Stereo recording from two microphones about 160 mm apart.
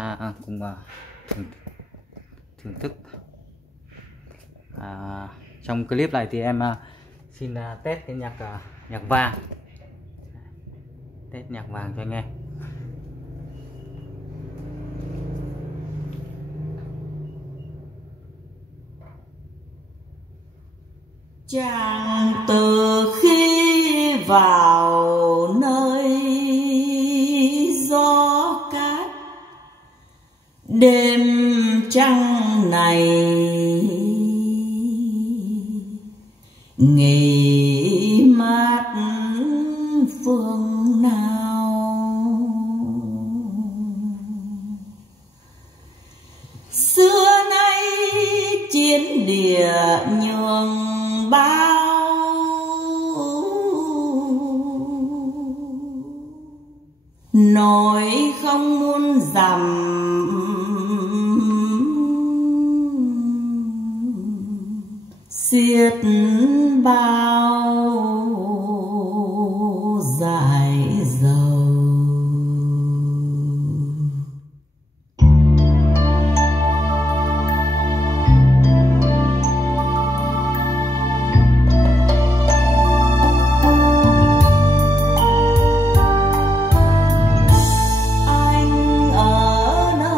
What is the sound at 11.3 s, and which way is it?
Speech, 10° left (ahead or behind).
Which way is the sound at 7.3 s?
5° left (ahead or behind).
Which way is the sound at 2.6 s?
5° left (ahead or behind).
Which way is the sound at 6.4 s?
15° left (ahead or behind).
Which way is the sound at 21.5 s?
25° right (ahead or behind).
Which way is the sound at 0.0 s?
Centre (ahead or behind).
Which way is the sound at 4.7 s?
5° left (ahead or behind).